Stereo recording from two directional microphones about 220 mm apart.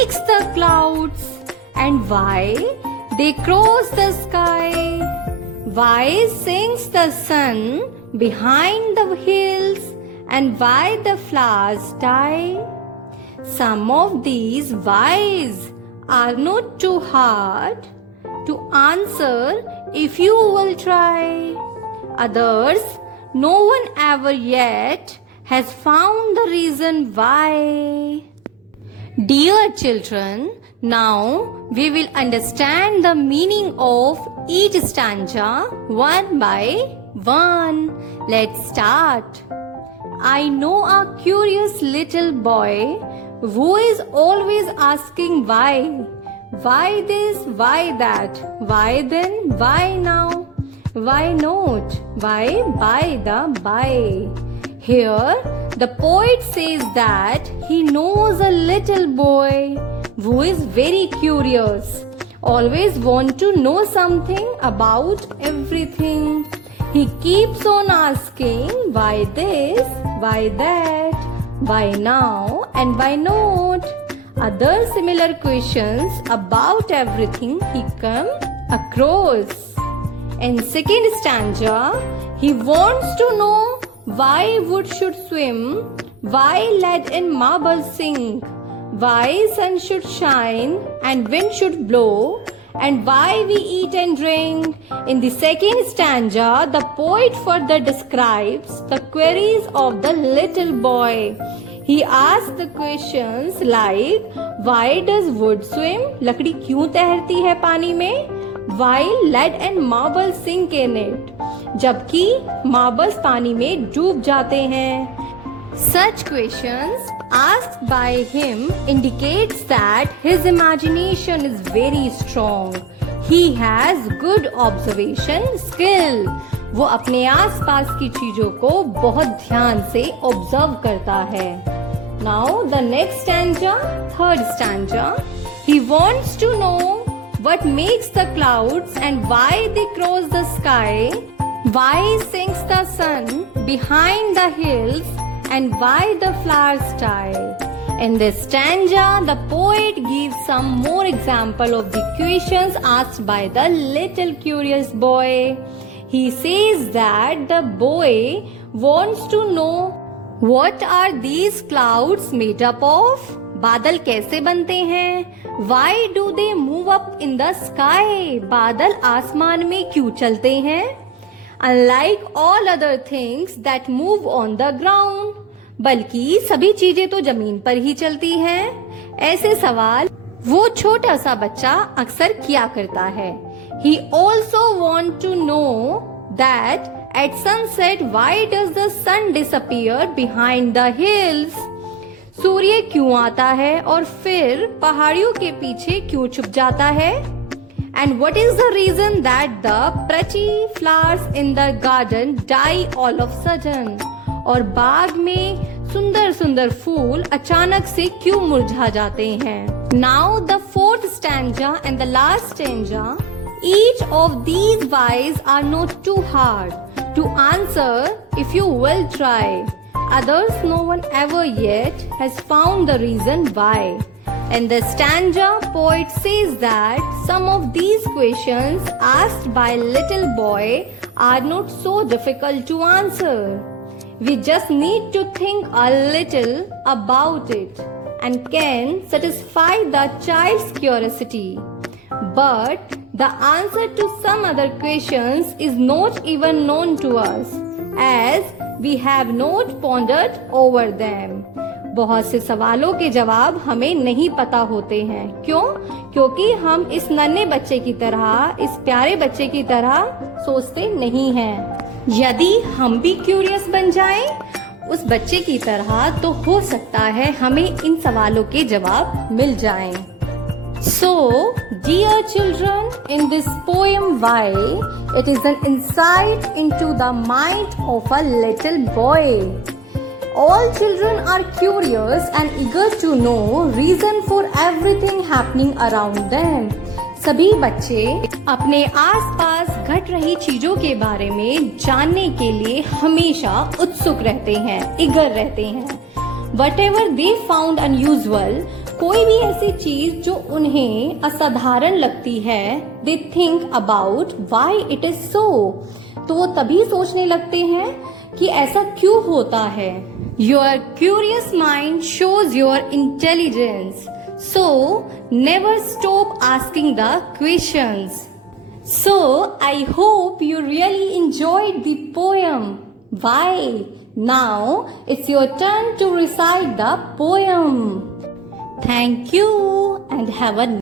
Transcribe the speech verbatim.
makes the clouds, and why they cross the sky. Why sings the sun behind the hills, and why the flowers die. Some of these whys are not too hard to answer if you will try. Others, no one ever yet has found the reason why. Dear children, now we will understand the meaning of each stanza one by one. Let's start. I know a curious little boy who is always asking why. Why this, why that, why then, why now, why not, why by the by. Here the poet says that he knows a little boy who is very curious, always want to know something about everything. He keeps on asking why this, why that, why now and why not. Other similar questions about everything he come across. In second stanza, he wants to know why wood should swim, why lead and marble sink, why sun should shine and wind should blow, and why we eat and drink. In the second stanza, the poet further describes the queries of the little boy. He asks the questions like, why does wood swim? लकड़ी क्यों तैरती है पानी में? Why lead and marble sink in it? जबकि marbles पानी में डूब जाते हैं. Such questions asked by him indicates that his imagination is very strong. He has good observation skill. वो अपने आसपास की चीजों को बहुत ध्यान से ऑब्जर्व करता है. Now the next stanza, third stanza, he wants to know what makes the clouds and why they cross the sky, why sinks the sun behind the hills, and why the flowers die. In this stanza, the poet gives some more example of the questions asked by the little curious boy. He says that the boy wants to know what are these clouds made up of? बादल कैसे बनते हैं? Why do they move up in the sky? बादल आसमान में क्यों चलते हैं? Unlike all other things that move on the ground, बल्कि सभी चीजें तो जमीन पर ही चलती हैं। ऐसे सवाल वो छोटा सा बच्चा अक्सर किया करता है। He also want to know that at sunset why does the sun disappear behind the hills? सूर्य क्यों आता है और फिर पहाड़ियों के पीछे क्यों छुप जाता है? And what is the reason that the pretty flowers in the garden die all of sudden? और बाग में सुंदर सुंदर फूल अचानक से क्यों मुरझा जाते हैं? Now the fourth stanza and the last stanza, each of these whys are not too hard to answer if you will try. Others no one ever yet has found the reason why. In the stanza, poet says that some of these questions asked by little boy are not so difficult to answer. We just need to think a little about it and can satisfy the child's curiosity. But the answer to some other questions is not even known to us, as we have not pondered over them. बहुत से सवालों के जवाब हमें नहीं पता होते हैं। क्यों? क्योंकि हम इस नन्हे बच्चे की तरह, इस प्यारे बच्चे की तरह सोचते नहीं हैं। यदि हम भी क्यूरियस बन जाएं, उस बच्चे की तरह, तो हो सकता है हमें इन सवालों के जवाब मिल जाएं। So, dear children, in this poem Why, it is an insight into the mind of a little boy. All children are curious and eager to know reason for everything happening around them. सभी बच्चे अपने आसपास घट रही चीजों के बारे में जानने के लिए हमेशा उत्सुक रहते हैं, eager रहते हैं। Whatever they found unusual, कोई भी ऐसी चीज जो उन्हें असाधारण लगती है, they think about why it is so. तो वो तभी सोचने लगते हैं कि ऐसा क्यों होता है। Your curious mind shows your intelligence. So, never stop asking the questions. So, I hope you really enjoyed the poem. Why? Now, it's your turn to recite the poem. Thank you and have a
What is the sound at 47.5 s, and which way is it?
A woman's voice, 40° right (ahead or behind).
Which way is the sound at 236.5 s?
35° right (ahead or behind).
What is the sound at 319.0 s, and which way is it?
A woman's voice, 30° right (ahead or behind).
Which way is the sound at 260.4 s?
20° right (ahead or behind).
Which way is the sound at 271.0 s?
30° right (ahead or behind).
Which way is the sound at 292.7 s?
30° right (ahead or behind).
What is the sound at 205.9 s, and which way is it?
Speech, 35° right (ahead or behind).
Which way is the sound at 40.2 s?
40° right (ahead or behind).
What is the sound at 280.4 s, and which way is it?
A woman's voice, 15° right (ahead or behind).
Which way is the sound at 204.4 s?
40° right (ahead or behind).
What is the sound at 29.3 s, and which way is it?
A woman's voice, 45° right (ahead or behind).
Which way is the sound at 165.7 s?
40° right (ahead or behind).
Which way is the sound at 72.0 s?
35° right (ahead or behind).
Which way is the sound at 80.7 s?
35° right (ahead or behind).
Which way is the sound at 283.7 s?
15° right (ahead or behind).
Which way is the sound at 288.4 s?
35° right (ahead or behind).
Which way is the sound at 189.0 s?
35° right (ahead or behind).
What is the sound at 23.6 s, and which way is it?
A woman's voice, 45° right (ahead or behind).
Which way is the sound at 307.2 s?
20° right (ahead or behind).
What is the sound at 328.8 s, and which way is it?
A woman's voice, 30° right (ahead or behind).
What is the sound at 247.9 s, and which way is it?
A woman's voice, 40° right (ahead or behind).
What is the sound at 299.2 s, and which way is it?
Music, 25° right (ahead or behind).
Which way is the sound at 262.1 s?
35° right (ahead or behind).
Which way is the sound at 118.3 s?
45° right (ahead or behind).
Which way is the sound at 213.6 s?
35° right (ahead or behind).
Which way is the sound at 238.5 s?
35° right (ahead or behind).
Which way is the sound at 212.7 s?
30° right (ahead or behind).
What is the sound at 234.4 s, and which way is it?
Speech, 35° right (ahead or behind).